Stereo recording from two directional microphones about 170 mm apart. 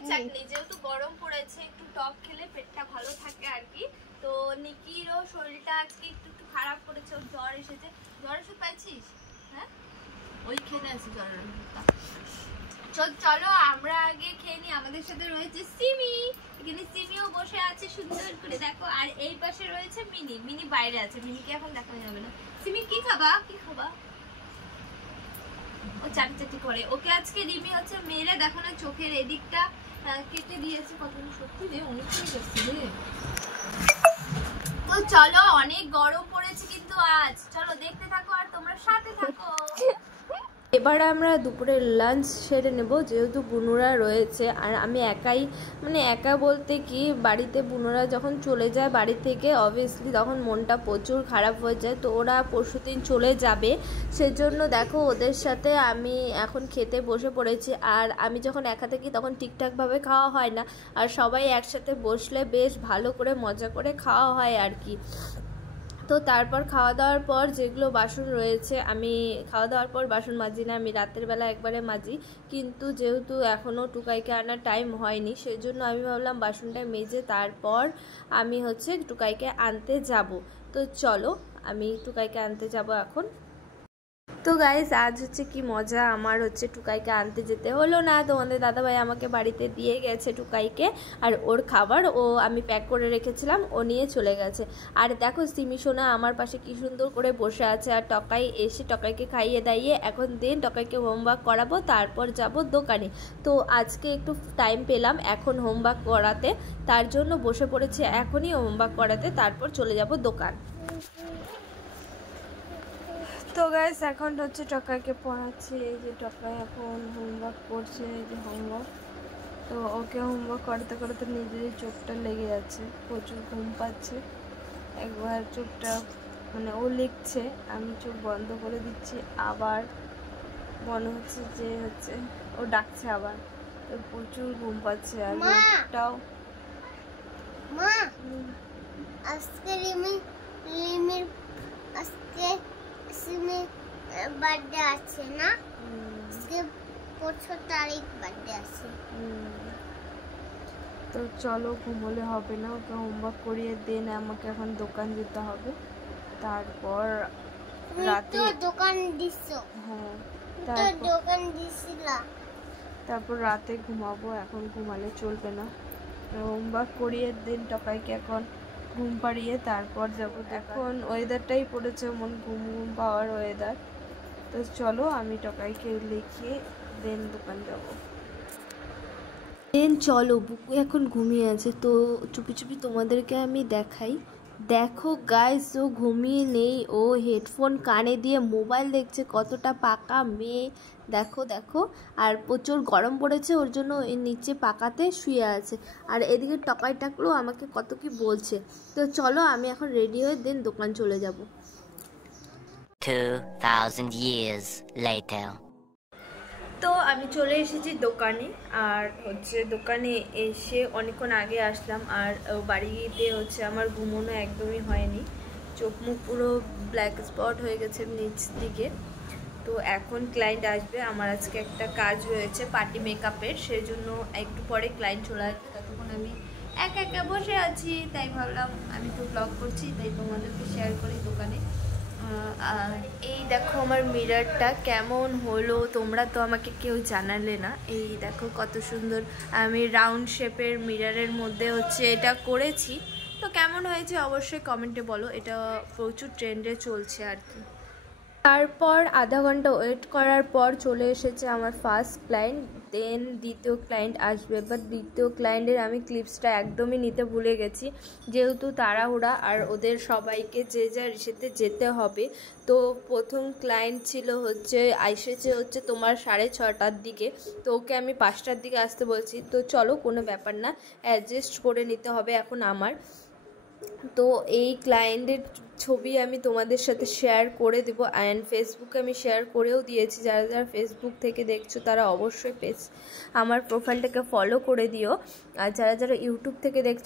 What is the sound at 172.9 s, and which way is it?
A woman's voice, 5° left (ahead or behind).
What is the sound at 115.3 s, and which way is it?
Speech, 15° left (ahead or behind).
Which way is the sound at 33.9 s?
Centre (ahead or behind).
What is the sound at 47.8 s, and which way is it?
A woman's voice, 25° left (ahead or behind).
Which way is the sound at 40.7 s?
25° left (ahead or behind).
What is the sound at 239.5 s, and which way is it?
A woman's voice, 15° right (ahead or behind).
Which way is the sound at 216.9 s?
Centre (ahead or behind).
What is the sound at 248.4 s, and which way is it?
A woman's voice, 35° left (ahead or behind).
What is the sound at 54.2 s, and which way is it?
A woman's voice, 15° left (ahead or behind).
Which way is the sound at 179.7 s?
35° left (ahead or behind).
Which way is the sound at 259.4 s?
40° left (ahead or behind).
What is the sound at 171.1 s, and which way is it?
Speech, centre (ahead or behind).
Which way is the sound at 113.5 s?
Centre (ahead or behind).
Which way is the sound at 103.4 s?
20° left (ahead or behind).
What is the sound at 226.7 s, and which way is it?
A woman's voice, centre (ahead or behind).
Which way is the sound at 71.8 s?
30° left (ahead or behind).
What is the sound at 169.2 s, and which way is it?
Speech, centre (ahead or behind).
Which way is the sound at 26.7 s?
15° right (ahead or behind).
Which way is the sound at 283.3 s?
15° left (ahead or behind).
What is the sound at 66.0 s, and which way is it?
A woman's voice, 30° left (ahead or behind).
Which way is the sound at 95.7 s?
25° left (ahead or behind).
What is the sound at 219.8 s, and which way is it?
A woman's voice, 5° right (ahead or behind).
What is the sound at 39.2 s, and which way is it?
Speech, 10° right (ahead or behind).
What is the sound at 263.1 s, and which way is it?
A woman's voice, 35° left (ahead or behind).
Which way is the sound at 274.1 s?
25° left (ahead or behind).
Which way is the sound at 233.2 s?
5° right (ahead or behind).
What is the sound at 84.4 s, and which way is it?
A woman's voice, 20° left (ahead or behind).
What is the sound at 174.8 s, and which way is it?
A woman's voice, 5° left (ahead or behind).